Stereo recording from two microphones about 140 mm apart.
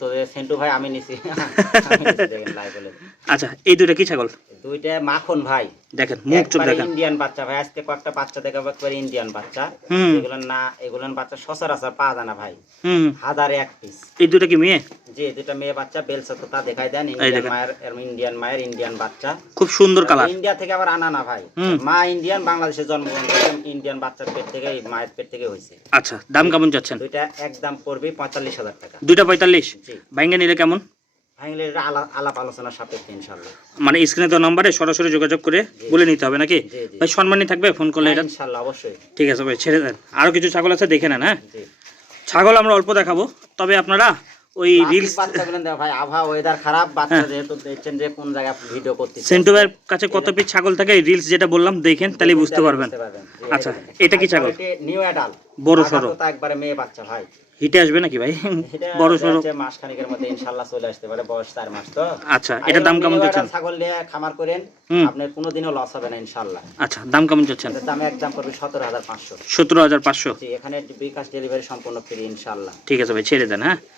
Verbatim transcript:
তো সেন্টু ভাই আমি নিছি আমি নিছি দেখেন লাইভ বলে আচ্ছা এই দুইটা কি ছাগল দুইটা মাখন ভাই দেখেন মুখ চুপ দেখেন ইন্ডিয়ান বাচ্চা ভাই আজকে কয়েকটা বাচ্চা দেখাবো একবার ইন্ডিয়ান বাচ্চা এগুলো না এগুলোর বাচ্চা সচরাচর পাওয়া যায় না ভাই হুম হাজারে এক পিস এই দুইটা কি মেয়ে জি দুইটা মেয়ে বাচ্চা বেলসা তো তা দেখাই দেন ইন্ডিয়ান মায়ের ইন্ডিয়ান মায়ের ইন্ডিয়ান বাচ্চা খুব সুন্দর কালার ইন্ডিয়া থেকে আবার আনা না ভাই মা ইন্ডিয়ান বাংলাদেশে জন্মগ্রহণ করেছে ইন্ডিয়ান বাচ্চার পেট থেকে মায়ের পেট থেকে হইছে আচ্ছা দাম কেমন যাচ্ছেন দুইটা একদম পড়বে পঁয়তাল্লিশ হাজার টাকা দুইটা পঁয়তাল্লিশ জি ভাঙে নিলে কেমন ভাঙলে আলাপ আলোচনা সাপেক্ষে ইনশাআল্লাহ মানে স্ক্রিনে তো নম্বরে সরাসরি যোগাযোগ করে বলে নিতে হবে নাকি ভাই সম্মানই থাকবে ফোন করলে এটা ইনশাআল্লাহ অবশ্যই ঠিক আছে ভাই ছেড়ে দেন আরো কিছু ছাগল আছে দেখে নেন হ্যাঁ জি ছাগল আমরা অল্প দেখাবো তবে আপনারা ওই রিলস বাচ্চাগুলো দাও ভাই আবহাওয়া ওয়েদার খারাপ বাচ্চা যেহেতু দেখছেন যে কোন জায়গায় ভিডিও করতেছি সেন্টু ভাইয়ের কাছে কত পিস ছাগল থাকে রিলস যেটা বললাম দেখেন তাহলে বুঝতে পারবেন আচ্ছা এটা কি ছাগল এটা নিউ অ্যাডাল বড় সরো তো একবারে মেয়ে বাচ্চা ভাই হিটে আসবে নাকি ভাই বড় সরো মাস খানিকের মধ্যে ইনশাআল্লাহ চলে আসতে পারে বয়স চার মাস তো আচ্ছা এটা দাম কেমন যাচ্ছে ছাগল নিয়ে খামার করেন আপনার কোনোদিনও লস হবে না ইনশাআল্লাহ আচ্ছা দাম কেমন যাচ্ছে দাম একদম পড়বে সতেরো হাজার পাঁচশো সতেরো হাজার পাঁচশো জি এখানে বিকাশ ডেলিভারি সম্পূর্ণ ফ্রি ইনশাআল্লাহ ঠিক আছে ভাই ছেড়ে দেন হ্যাঁ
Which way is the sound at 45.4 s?
20° left (ahead or behind).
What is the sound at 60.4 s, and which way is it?
Speech, 20° left (ahead or behind).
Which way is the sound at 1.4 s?
10° right (ahead or behind).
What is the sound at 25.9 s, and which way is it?
Speech, 10° right (ahead or behind).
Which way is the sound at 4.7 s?
15° left (ahead or behind).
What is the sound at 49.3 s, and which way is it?
Speech, 5° right (ahead or behind).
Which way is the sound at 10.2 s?
15° left (ahead or behind).